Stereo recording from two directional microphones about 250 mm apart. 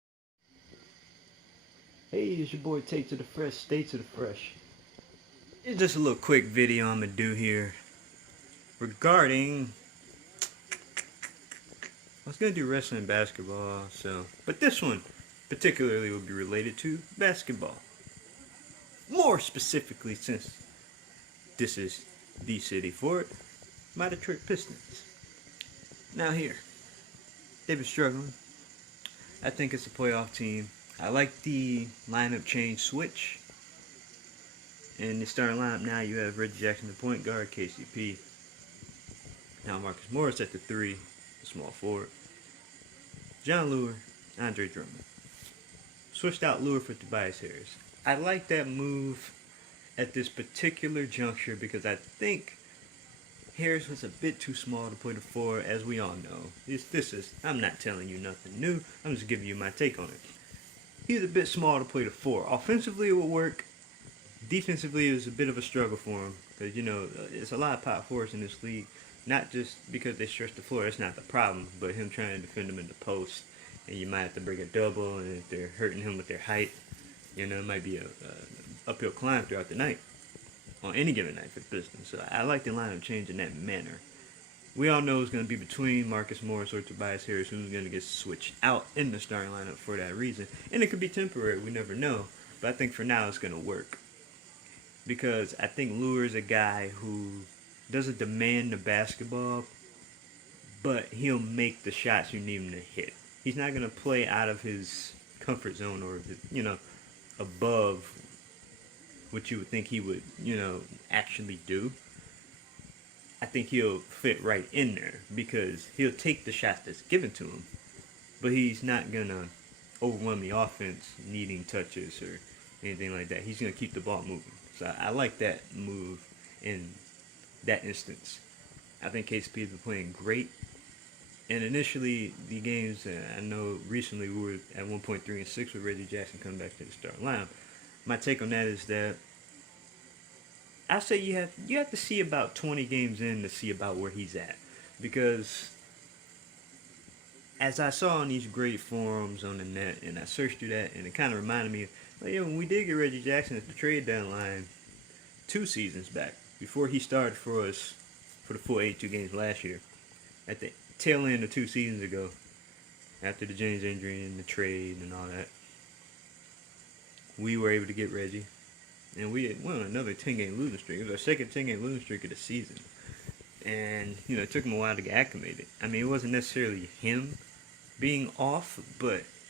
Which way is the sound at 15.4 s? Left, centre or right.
Right.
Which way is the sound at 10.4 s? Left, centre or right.
Right.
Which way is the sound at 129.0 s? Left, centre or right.
Centre.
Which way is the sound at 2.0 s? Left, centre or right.
Centre.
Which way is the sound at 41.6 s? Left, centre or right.
Right.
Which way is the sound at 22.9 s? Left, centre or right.
Right.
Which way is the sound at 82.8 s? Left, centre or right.
Centre.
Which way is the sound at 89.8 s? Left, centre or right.
Right.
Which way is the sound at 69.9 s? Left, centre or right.
Centre.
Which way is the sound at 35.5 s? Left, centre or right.
Right.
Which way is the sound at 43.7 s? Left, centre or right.
Right.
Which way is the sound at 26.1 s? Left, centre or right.
Right.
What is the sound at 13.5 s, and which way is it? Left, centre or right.
Speech, right.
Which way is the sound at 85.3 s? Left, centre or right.
Centre.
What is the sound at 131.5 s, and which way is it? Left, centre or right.
Speech, centre.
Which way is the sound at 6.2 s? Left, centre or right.
Centre.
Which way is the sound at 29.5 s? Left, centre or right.
Centre.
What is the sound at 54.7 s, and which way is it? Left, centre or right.
Speech, right.